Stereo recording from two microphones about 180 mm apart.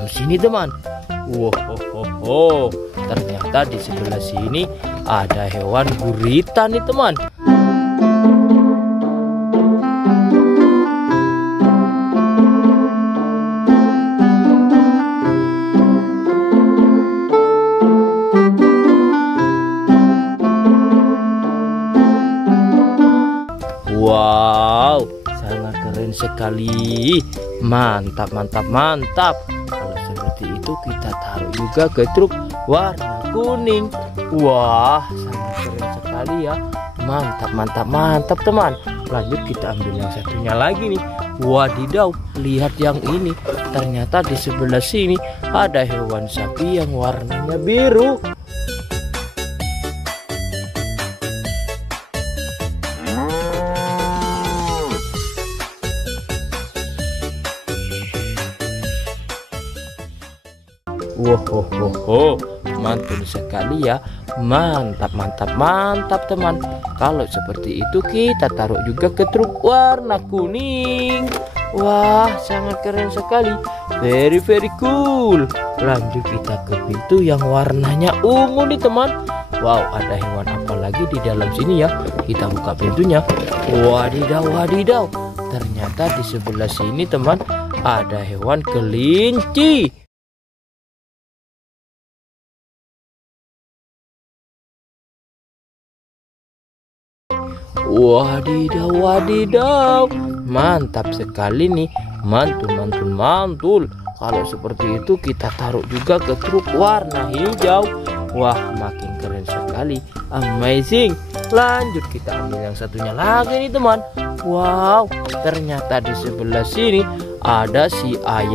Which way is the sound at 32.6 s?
5° right (ahead or behind).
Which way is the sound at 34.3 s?
5° left (ahead or behind).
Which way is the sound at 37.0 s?
Centre (ahead or behind).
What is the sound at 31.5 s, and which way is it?
Speech, centre (ahead or behind).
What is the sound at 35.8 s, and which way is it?
Music, centre (ahead or behind).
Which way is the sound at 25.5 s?
Centre (ahead or behind).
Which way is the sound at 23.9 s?
Centre (ahead or behind).